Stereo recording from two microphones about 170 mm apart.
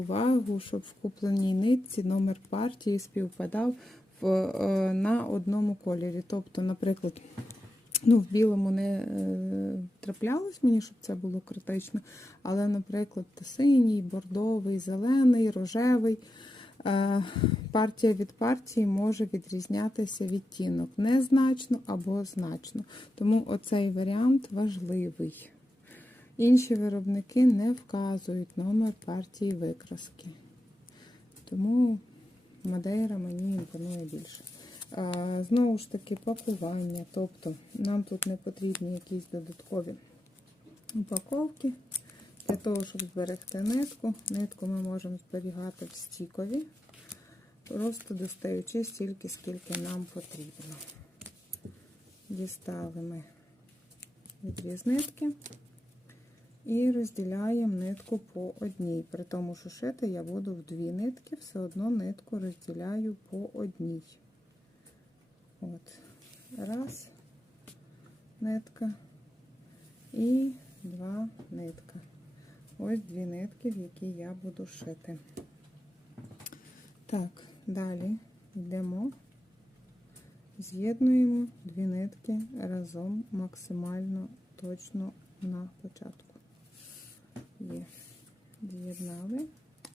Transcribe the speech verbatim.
увагу, щоб в купленій нитці номер партії співпадав в, на одному кольорі. Тобто, наприклад, ну, в білому не е, траплялось мені, щоб це було критично, але, наприклад, синій, бордовий, зелений, рожевий. Е, партія від партії може відрізнятися відтінок незначно або значно. Тому оцей варіант важливий. Інші виробники не вказують номер партії викраски. Тому Мадейра мені імпонує більше. А, знову ж таки, пакування. Тобто нам тут не потрібні якісь додаткові упаковки. Для того, щоб зберегти нитку. Нитку ми можемо зберігати в стікові, просто достаючи стільки, скільки нам потрібно. Дістали ми відріз нитки. І розділяємо нитку по одній. При тому, що шити я буду в дві нитки, все одно нитку розділяю по одній. От. Раз нитка і два нитка. Ось дві нитки, в які я буду шити. Так, далі йдемо, з'єднуємо дві нитки разом максимально точно на початку. Є. З'єднали.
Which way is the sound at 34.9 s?
25° left (ahead or behind).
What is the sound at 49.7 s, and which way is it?
Speech, 10° right (ahead or behind).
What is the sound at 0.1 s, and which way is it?
Speech, 35° left (ahead or behind).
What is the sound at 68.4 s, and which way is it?
Speech, 20° left (ahead or behind).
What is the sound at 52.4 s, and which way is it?
Speech, 15° left (ahead or behind).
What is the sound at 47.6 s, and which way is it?
Speech, 15° left (ahead or behind).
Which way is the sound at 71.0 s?
15° left (ahead or behind).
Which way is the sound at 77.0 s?
40° left (ahead or behind).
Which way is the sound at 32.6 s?
20° left (ahead or behind).